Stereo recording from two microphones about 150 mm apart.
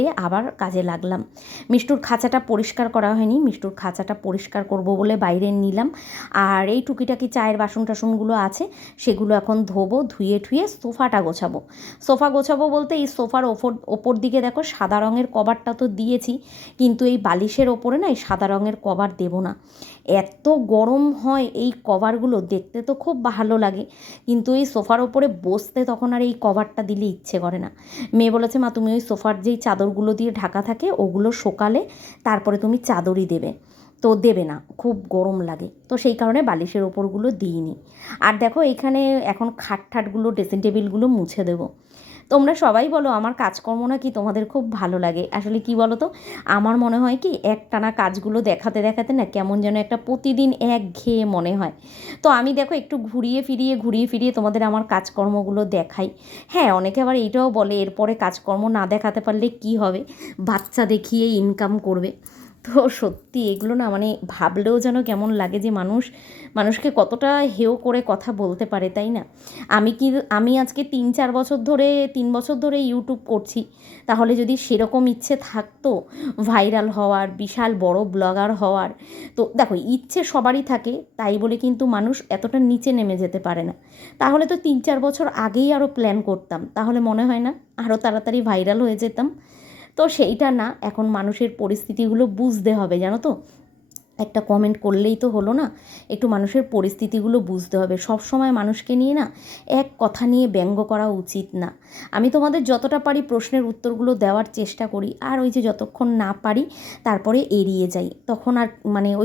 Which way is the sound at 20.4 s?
5° left (ahead or behind).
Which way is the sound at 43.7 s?
5° left (ahead or behind).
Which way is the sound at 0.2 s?
5° left (ahead or behind).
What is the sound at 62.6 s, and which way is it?
A woman's voice, 10° left (ahead or behind).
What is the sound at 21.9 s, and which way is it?
A woman's voice, 5° left (ahead or behind).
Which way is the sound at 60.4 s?
25° left (ahead or behind).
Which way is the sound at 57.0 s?
10° left (ahead or behind).